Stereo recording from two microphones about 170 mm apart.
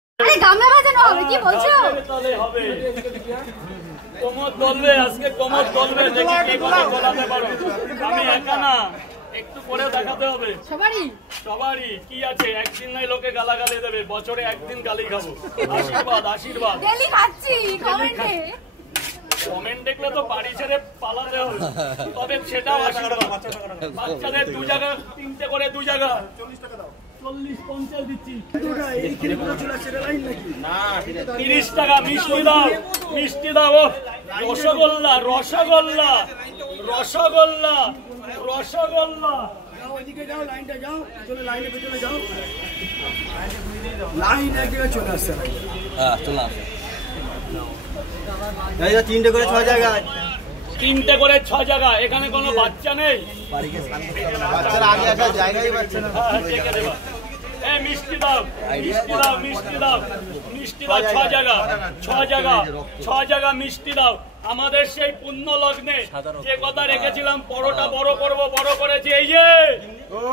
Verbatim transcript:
আরে গামলা বাজানো হবে কি বলছো? তাহলে হবে কোমর দলবে, আজকে কোমর দলবে, দেখি কি করে দলাতে পারো। আমি একা না, একটু করে দেখাতে হবে সবারই সবারই কি আছে। একদিন নাই লোকে গালাগালি দেবে, বছরে একদিন গালি খাবো। আশীর্বাদ আশীর্বাদ ডেলি খাচ্ছি। কমেন্টে কমেন্ট দেখলে তো বাড়ি ছেড়ে পালাতে হবে, তবে সেটাও আশীর্বাদ। বাচ্চাদের দু জায়গা তিনটে করে দু জায়গা চল্লিশ টাকা দাও, চল্লিশ পঞ্চাশ দিচ্ছি। তিরিশ টাকা মিষ্টি দাও, মিষ্টি দাও। রসগোল্লা রসগোল্লা রসগোল্লা রসগোল্লা ওইদিকে যাও, লাইনটা যাও, চলে লাইনের ভিতরে যাও। লাইন একদিকে চলে আসছে, হ্যাঁ চলে আসে। তিনটে করে ছ জায়গায়, তিনটে করে ছ জায়গা। এখানে কোনো বাচ্চা নেই, জায়গায় পাচ্ছে না। হ্যাঁ মিষ্টি দাও, মিষ্টি দাও, মিষ্টি দাও, মিষ্টি দাও। ছ জায়গা ছ জায়গা ছ জায়গা মিষ্টি দাও। আমাদের সেই পুণ্য লগ্নে যে কথা রেখেছিলাম, পরোটা বড় করবো, বড় করেছি। এই যে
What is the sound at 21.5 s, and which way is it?
A man's voice, 30° right (ahead or behind).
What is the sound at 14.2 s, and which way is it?
Speech, 15° left (ahead or behind).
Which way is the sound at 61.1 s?
40° left (ahead or behind).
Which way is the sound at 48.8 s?
Centre (ahead or behind).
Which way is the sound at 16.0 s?
25° right (ahead or behind).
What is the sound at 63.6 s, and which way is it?
A man's voice, 35° left (ahead or behind).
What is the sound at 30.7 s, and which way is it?
A man's voice, 25° left (ahead or behind).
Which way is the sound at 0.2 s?
25° right (ahead or behind).